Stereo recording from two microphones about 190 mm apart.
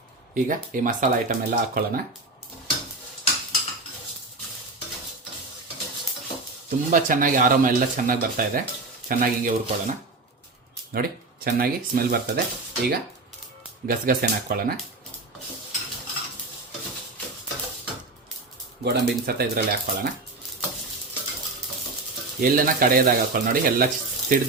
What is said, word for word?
ಈಗ ಈ ಮಸಾಲ ಐಟಮ್ ಎಲ್ಲ ಹಾಕೊಳ್ಳೋಣ. ತುಂಬ ಚೆನ್ನಾಗಿ ಆರಾಮ ಎಲ್ಲ ಚೆನ್ನಾಗಿ ಬರ್ತಾ ಇದೆ. ಚೆನ್ನಾಗಿ ಹಿಂಗೆ ಹುರ್ಕೊಳ್ಳೋಣ. ನೋಡಿ ಚೆನ್ನಾಗಿ ಸ್ಮೆಲ್ ಬರ್ತದೆ. ಈಗ ಗಸಗಸೆನ ಹಾಕ್ಕೊಳ್ಳೋಣ. ಗೋಡಂಬಿನ ಸತ ಇದರಲ್ಲಿ ಹಾಕ್ಕೊಳ್ಳೋಣ. ಎಲ್ಲನ ಕಡೆಯದಾಗ ಹಾಕೊಳ್ಳಿ. ನೋಡಿ ಎಲ್ಲ ಸಿಡಿದು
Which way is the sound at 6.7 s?
45° right (ahead or behind).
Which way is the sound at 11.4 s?
50° right (ahead or behind).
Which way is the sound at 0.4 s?
45° right (ahead or behind).